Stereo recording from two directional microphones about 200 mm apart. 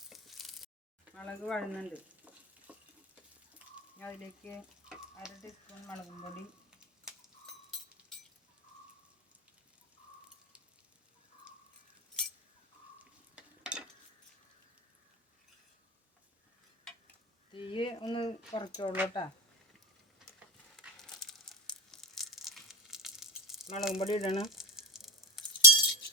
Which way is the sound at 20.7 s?
5° left (ahead or behind).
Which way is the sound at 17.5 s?
25° left (ahead or behind).